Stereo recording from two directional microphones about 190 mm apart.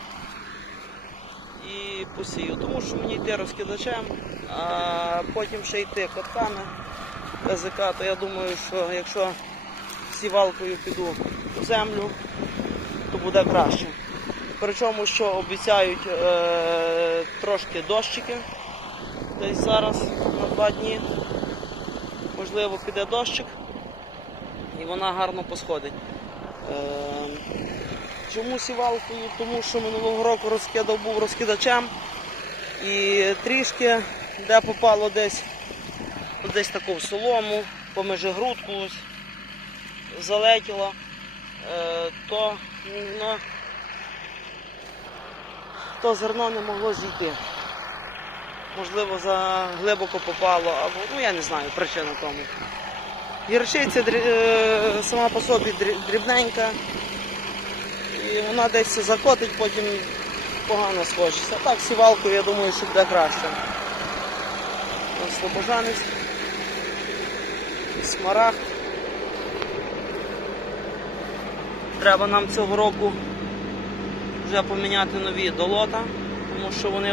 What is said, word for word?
і посію. Тому що мені йти розкидачем, а потім ще йти котками ПЗК, то я думаю, що якщо сівалкою піду в землю, то буде краще. Причому, що обіцяють е, трошки дощики, десь зараз на два дні, можливо піде дощик і вона гарно посходить. Е, чому сівалкою? Тому що минулого року розкидав був розкидачем і трішки, де попало десь, десь таку в солому, по межигрудку залетіло, е, то воно то зерно не могло зійти. Можливо, заглибоко попало, або, ну я не знаю, причина тому. Гірчиця е, сама по собі дрібненька, і вона десь закотить, потім погано схожиться. А так, сівалкою, я думаю, що буде краще. Слобожанець, смарагд. Треба нам цього року вже поміняти нові долота, тому що вони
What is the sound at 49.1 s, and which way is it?
Speech, 10° left (ahead or behind).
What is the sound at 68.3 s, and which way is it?
Speech, 15° left (ahead or behind).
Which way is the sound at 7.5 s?
10° left (ahead or behind).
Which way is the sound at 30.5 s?
20° left (ahead or behind).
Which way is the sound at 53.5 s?
5° left (ahead or behind).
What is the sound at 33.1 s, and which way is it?
Speech, 10° left (ahead or behind).